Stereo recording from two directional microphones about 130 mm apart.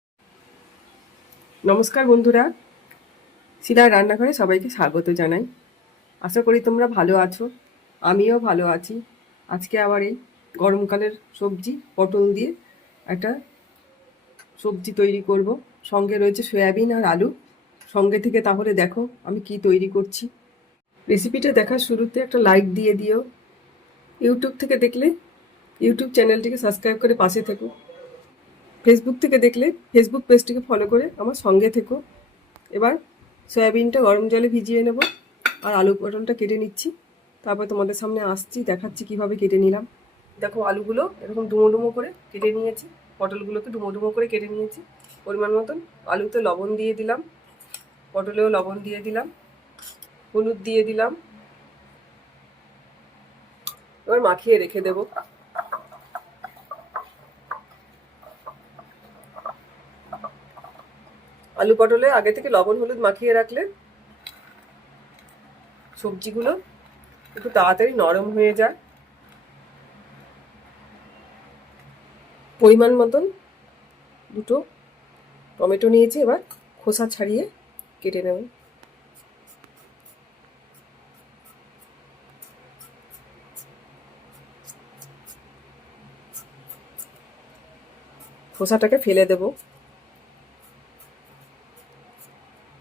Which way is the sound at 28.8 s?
40° left (ahead or behind).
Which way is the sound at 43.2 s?
Centre (ahead or behind).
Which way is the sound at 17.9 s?
55° left (ahead or behind).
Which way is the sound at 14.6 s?
65° left (ahead or behind).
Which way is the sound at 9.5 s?
70° left (ahead or behind).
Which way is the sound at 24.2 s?
65° left (ahead or behind).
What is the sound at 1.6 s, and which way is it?
Speech, 65° left (ahead or behind).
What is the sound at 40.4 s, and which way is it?
A man's voice, 20° right (ahead or behind).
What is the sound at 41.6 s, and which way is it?
Speech, centre (ahead or behind).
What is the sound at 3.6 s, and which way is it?
Speech, 70° left (ahead or behind).